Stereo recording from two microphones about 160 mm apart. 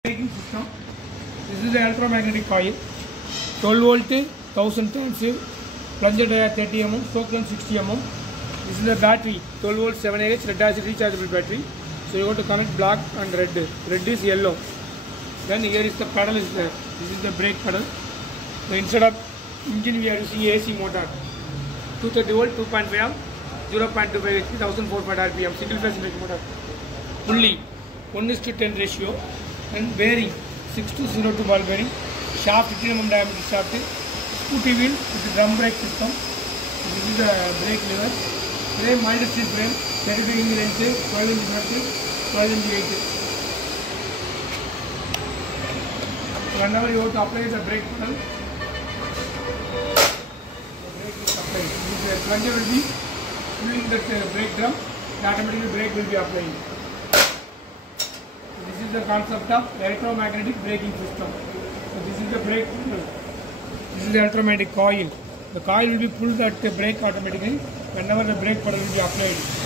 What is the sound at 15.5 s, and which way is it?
Speech, 35° right (ahead or behind).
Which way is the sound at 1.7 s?
70° right (ahead or behind).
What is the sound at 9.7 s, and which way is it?
Speech, 30° right (ahead or behind).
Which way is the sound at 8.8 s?
55° right (ahead or behind).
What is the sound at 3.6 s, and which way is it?
Speech, 35° right (ahead or behind).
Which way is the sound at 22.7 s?
10° right (ahead or behind).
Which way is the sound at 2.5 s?
50° right (ahead or behind).